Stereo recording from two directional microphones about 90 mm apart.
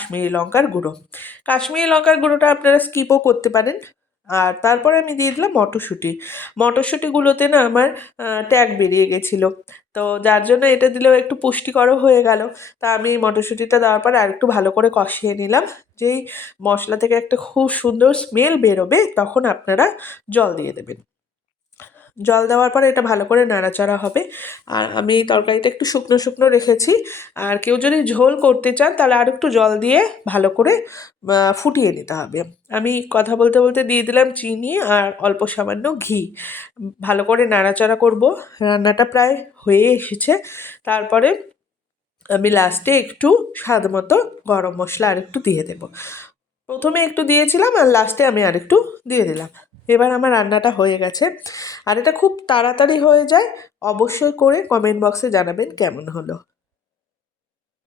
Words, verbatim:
কাশ্মীরি লঙ্কার গুঁড়ো। কাশ্মীরি লঙ্কার গুঁড়োটা আপনারা স্কিপও করতে পারেন। আর তারপরে আমি দিয়ে দিলাম মটরশুঁটি। মটরশুঁটিগুলোতে না আমার ট্যাগ বেরিয়ে গেছিলো, তো যার জন্য এটা দিলেও একটু পুষ্টিকরও হয়ে গেল। তা আমি মটরশুঁটিটা দেওয়ার পরে আর একটু ভালো করে কষিয়ে নিলাম। যেই মশলা থেকে একটা খুব সুন্দর স্মেল বেরোবে তখন আপনারা জল দিয়ে দেবেন। জল দেওয়ার পরে এটা ভালো করে নাড়াচাড়া হবে। আর আমি তরকারিটা একটু শুকনো শুকনো রেখেছি, আর কেউ যদি ঝোল করতে চান তাহলে আর একটু জল দিয়ে ভালো করে ফুটিয়ে নিতে হবে। আমি কথা বলতে বলতে দিয়ে দিলাম চিনি আর অল্প সামান্য ঘি। ভালো করে নাড়াচাড়া করব। রান্নাটা প্রায় হয়ে এসেছে। তারপরে আমি লাস্টে একটু স্বাদ মতো গরম মশলা আর একটু দিয়ে দেব। প্রথমে একটু দিয়েছিলাম আর লাস্টে আমি আর একটু দিয়ে দিলাম। এবার আমার রান্নাটা হয়ে গেছে, আর এটা খুব তাড়াতাড়ি হয়ে যায়। অবশ্যই করে কমেন্ট বক্সে জানাবেন কেমন হলো।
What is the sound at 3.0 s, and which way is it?
Speech, 30° left (ahead or behind).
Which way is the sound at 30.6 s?
30° left (ahead or behind).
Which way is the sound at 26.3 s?
30° left (ahead or behind).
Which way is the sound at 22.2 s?
30° left (ahead or behind).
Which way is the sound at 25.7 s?
45° left (ahead or behind).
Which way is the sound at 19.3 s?
25° left (ahead or behind).